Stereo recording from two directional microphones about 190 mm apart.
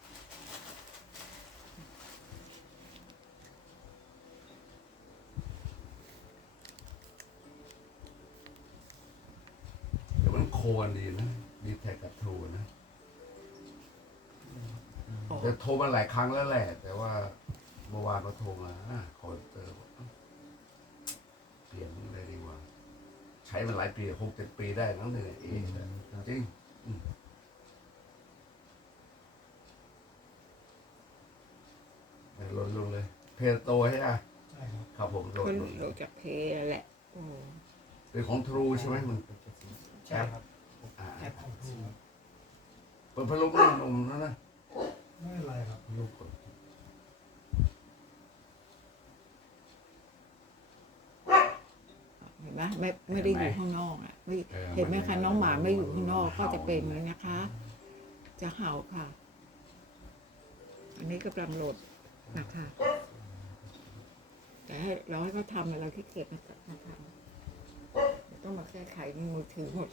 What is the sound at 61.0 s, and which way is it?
Speech, 50° right (ahead or behind).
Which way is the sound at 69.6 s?
40° right (ahead or behind).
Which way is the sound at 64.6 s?
40° right (ahead or behind).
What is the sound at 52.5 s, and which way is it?
Speech, 40° right (ahead or behind).